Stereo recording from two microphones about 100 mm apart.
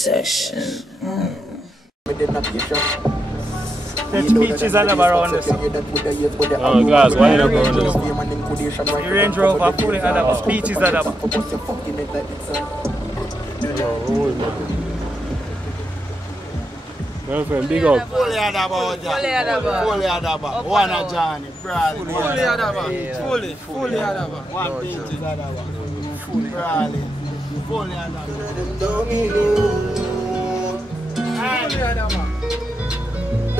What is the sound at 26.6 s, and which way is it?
Speech, 20° left (ahead or behind).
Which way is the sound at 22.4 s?
Centre (ahead or behind).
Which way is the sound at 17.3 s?
15° right (ahead or behind).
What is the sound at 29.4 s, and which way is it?
Music, 5° right (ahead or behind).